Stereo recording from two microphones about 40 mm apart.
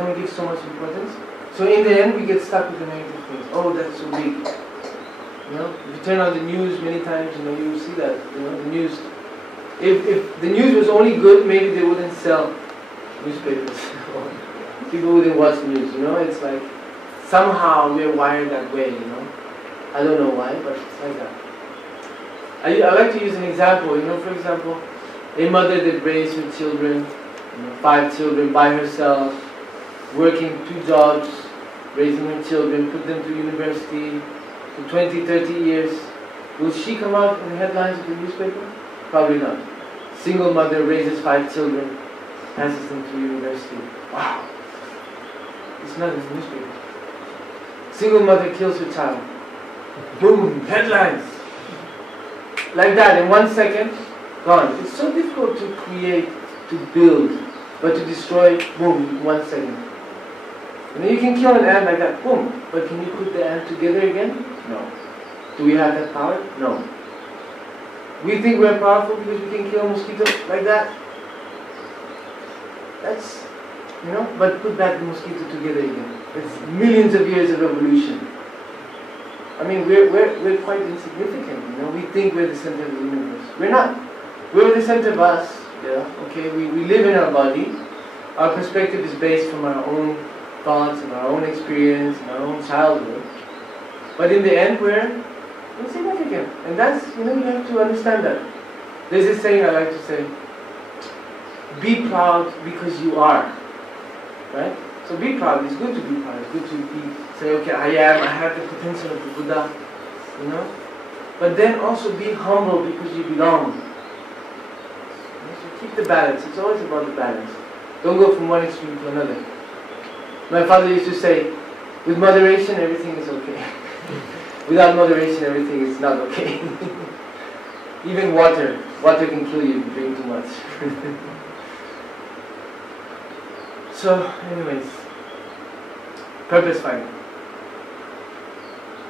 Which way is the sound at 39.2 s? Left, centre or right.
Centre.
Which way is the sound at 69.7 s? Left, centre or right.
Centre.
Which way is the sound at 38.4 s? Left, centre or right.
Centre.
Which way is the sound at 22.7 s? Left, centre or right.
Centre.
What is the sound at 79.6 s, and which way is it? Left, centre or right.
Speech, centre.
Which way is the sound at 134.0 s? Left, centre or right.
Centre.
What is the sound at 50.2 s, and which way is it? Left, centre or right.
A man's voice, centre.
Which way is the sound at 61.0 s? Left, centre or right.
Centre.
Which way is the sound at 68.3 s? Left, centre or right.
Centre.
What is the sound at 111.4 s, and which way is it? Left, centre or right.
Speech, centre.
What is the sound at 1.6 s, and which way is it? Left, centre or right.
A man's voice, centre.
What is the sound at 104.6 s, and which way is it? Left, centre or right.
Speech, centre.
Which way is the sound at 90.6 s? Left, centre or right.
Centre.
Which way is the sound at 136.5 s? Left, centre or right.
Centre.